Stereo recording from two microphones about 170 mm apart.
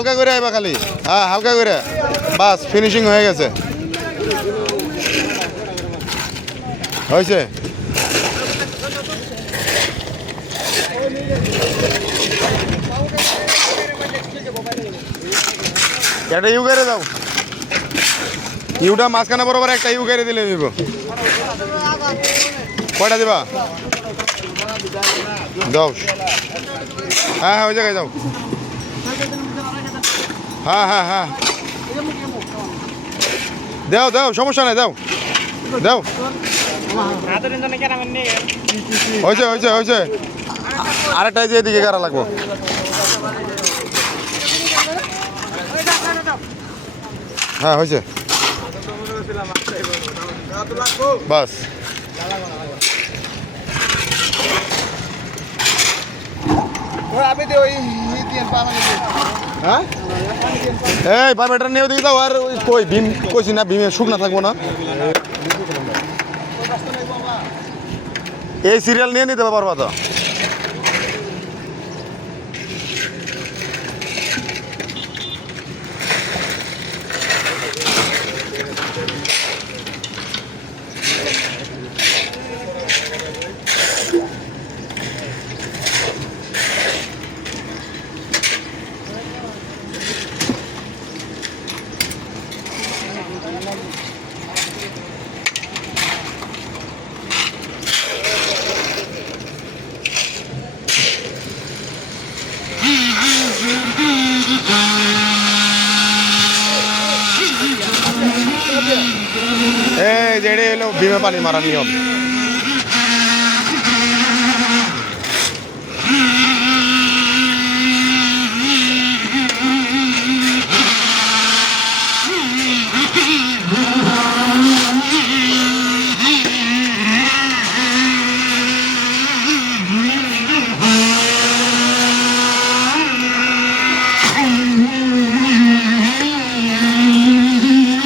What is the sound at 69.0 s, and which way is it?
Speech, 30° right (ahead or behind).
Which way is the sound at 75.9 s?
90° right.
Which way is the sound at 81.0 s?
75° right (ahead or behind).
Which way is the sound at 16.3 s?
25° right (ahead or behind).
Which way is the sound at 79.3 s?
80° right.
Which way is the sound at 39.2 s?
5° right (ahead or behind).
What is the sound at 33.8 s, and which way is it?
Speech, 5° right (ahead or behind).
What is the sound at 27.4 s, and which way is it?
Speech, 5° right (ahead or behind).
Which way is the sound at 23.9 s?
35° left (ahead or behind).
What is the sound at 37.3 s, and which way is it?
Speech, 65° right (ahead or behind).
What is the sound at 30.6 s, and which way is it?
Speech, 5° right (ahead or behind).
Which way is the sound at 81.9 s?
90° right.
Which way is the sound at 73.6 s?
70° right (ahead or behind).